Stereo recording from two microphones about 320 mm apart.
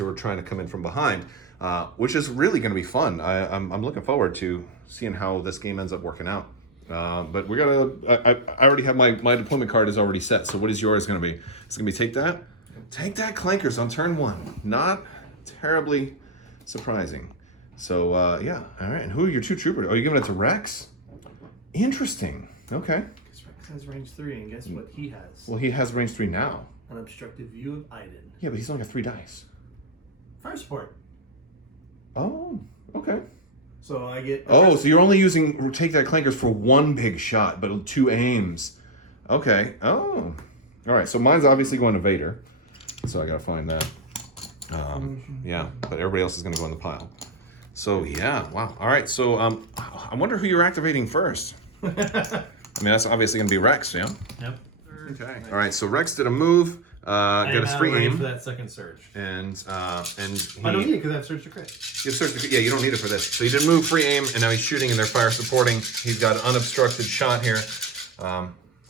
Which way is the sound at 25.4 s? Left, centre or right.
Left.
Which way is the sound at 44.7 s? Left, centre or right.
Centre.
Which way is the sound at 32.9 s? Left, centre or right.
Left.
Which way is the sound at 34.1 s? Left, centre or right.
Centre.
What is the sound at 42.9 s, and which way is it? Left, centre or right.
Cutlery, left.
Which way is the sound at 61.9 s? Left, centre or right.
Centre.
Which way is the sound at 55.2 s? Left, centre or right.
Centre.